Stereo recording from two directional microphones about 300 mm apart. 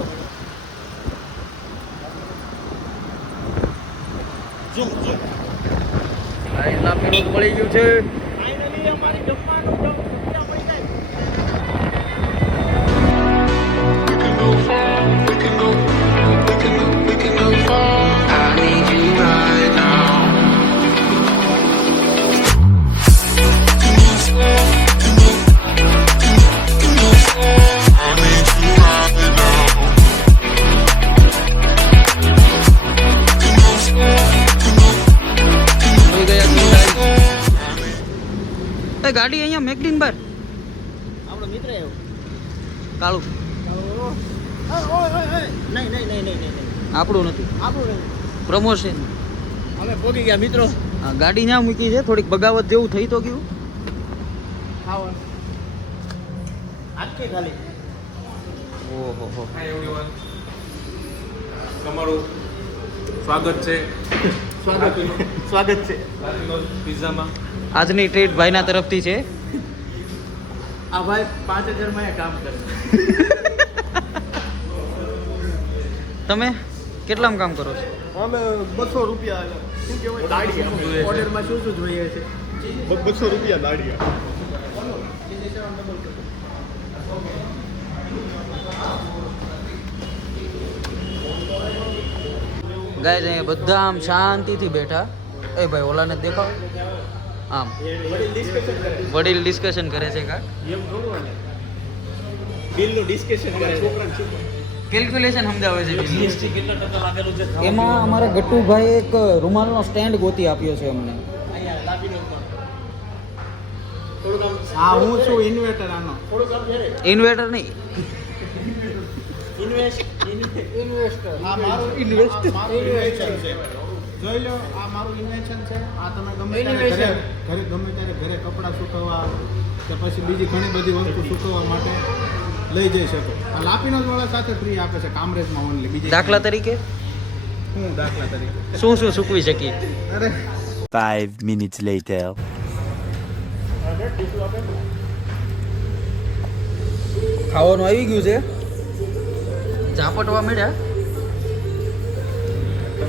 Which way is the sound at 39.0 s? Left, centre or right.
Centre.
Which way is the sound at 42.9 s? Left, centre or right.
Centre.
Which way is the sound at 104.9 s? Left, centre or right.
Centre.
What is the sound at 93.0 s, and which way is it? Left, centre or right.
Speech, centre.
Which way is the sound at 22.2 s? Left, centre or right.
Centre.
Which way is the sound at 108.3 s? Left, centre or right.
Left.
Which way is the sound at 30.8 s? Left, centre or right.
Centre.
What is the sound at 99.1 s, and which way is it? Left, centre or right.
Speech, centre.